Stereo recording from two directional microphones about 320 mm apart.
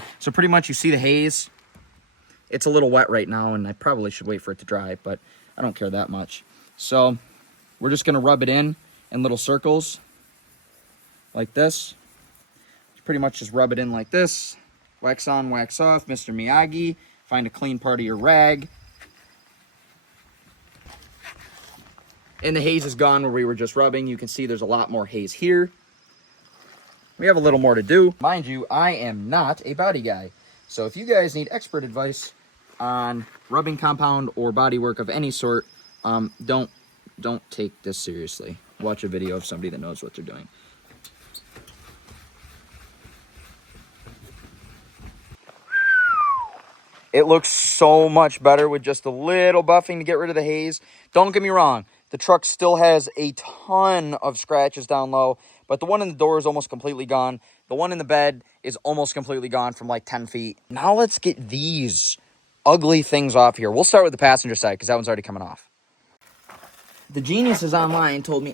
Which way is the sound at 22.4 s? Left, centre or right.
Right.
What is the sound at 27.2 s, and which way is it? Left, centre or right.
Speech, right.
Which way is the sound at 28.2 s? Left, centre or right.
Centre.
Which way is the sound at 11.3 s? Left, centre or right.
Centre.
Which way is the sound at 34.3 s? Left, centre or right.
Right.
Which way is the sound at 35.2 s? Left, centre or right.
Right.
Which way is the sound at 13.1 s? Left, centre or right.
Centre.